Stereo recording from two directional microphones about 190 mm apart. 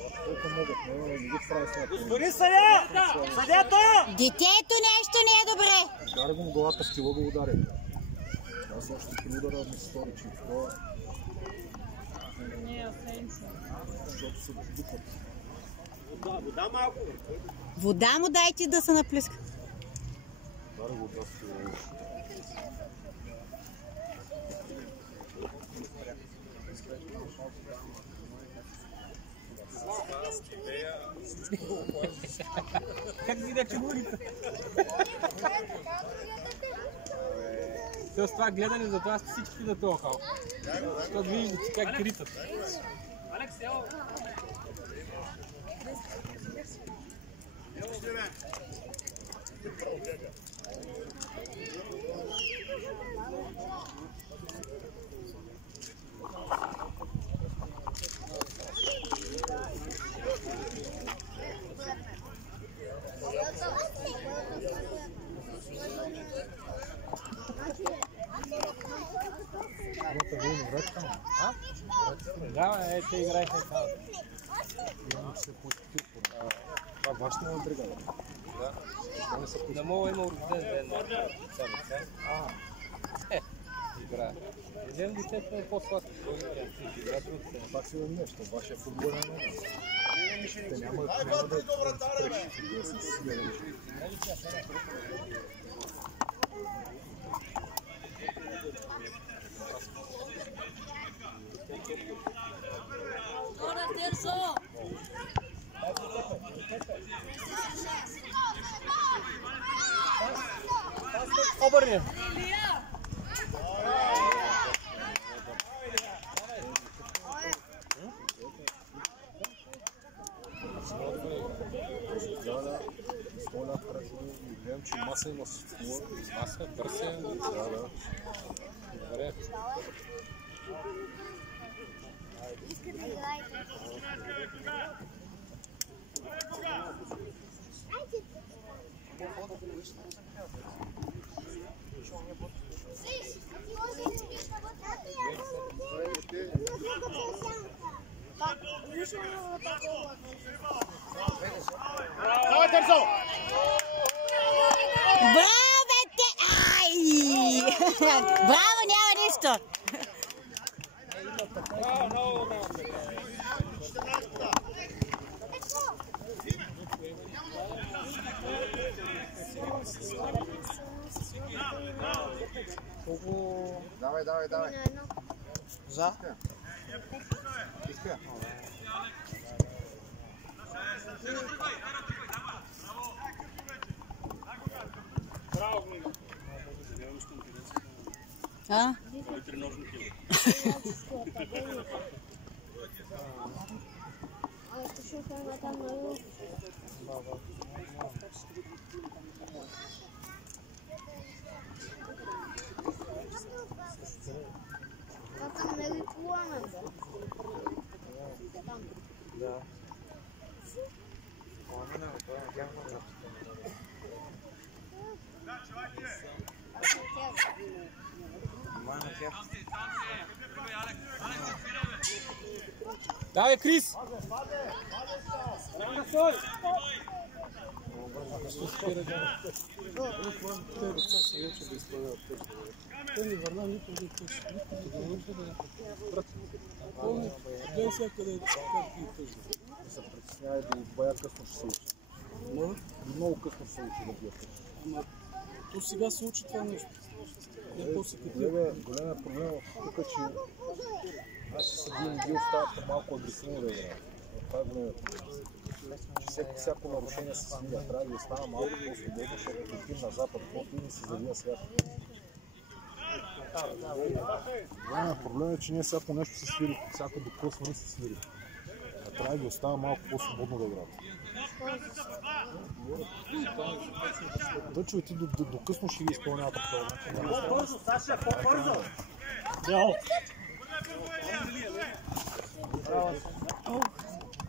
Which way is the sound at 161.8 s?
45° left (ahead or behind).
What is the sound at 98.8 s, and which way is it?
Vehicle, 35° left (ahead or behind).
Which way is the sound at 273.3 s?
35° right (ahead or behind).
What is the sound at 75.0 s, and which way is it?
Speech, 50° left (ahead or behind).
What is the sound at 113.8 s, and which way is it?
Chop, 40° left (ahead or behind).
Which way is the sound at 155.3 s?
30° left (ahead or behind).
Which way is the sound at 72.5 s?
45° right (ahead or behind).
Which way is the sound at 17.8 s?
40° left (ahead or behind).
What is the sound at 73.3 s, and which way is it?
A child's voice, 35° right (ahead or behind).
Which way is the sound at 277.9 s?
50° left (ahead or behind).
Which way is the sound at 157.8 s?
25° right (ahead or behind).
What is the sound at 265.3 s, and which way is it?
Speech, 15° right (ahead or behind).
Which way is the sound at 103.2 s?
35° left (ahead or behind).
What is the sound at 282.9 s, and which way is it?
Speech, 40° left (ahead or behind).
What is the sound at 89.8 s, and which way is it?
Speech, 45° right (ahead or behind).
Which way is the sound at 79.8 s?
50° right (ahead or behind).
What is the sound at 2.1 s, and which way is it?
Speech, 35° left (ahead or behind).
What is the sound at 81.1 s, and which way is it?
Speech, 35° left (ahead or behind).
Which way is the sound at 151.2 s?
30° right (ahead or behind).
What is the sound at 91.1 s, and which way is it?
A man's voice, 55° left (ahead or behind).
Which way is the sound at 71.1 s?
40° right (ahead or behind).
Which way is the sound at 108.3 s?
20° right (ahead or behind).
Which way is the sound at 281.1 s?
5° left (ahead or behind).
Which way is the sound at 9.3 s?
50° right (ahead or behind).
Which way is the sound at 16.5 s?
50° left (ahead or behind).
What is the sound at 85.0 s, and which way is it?
Speech, 50° right (ahead or behind).